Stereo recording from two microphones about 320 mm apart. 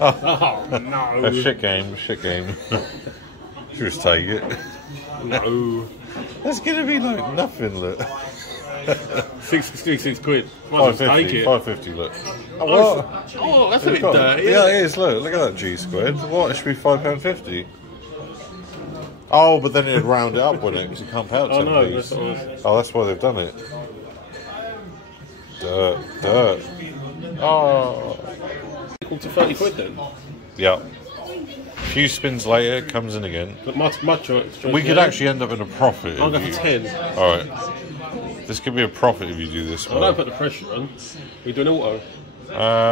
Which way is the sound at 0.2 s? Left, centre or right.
Left.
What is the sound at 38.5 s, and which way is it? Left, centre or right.
A man's voice, centre.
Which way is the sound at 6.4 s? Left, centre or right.
Centre.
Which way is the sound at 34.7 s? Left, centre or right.
Centre.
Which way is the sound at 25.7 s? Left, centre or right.
Centre.